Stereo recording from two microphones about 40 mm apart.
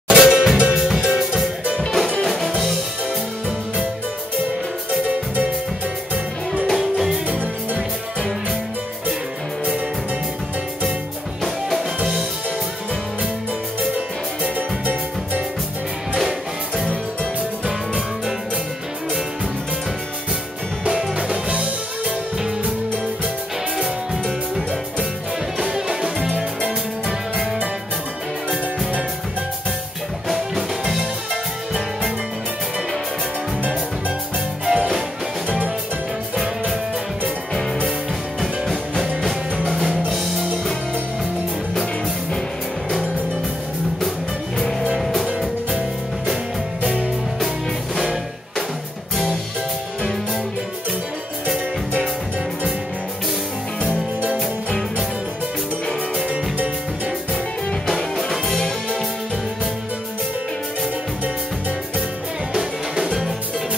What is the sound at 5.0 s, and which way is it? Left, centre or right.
Music, right.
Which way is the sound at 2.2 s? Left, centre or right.
Centre.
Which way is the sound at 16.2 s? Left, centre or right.
Centre.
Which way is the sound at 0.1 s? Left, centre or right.
Centre.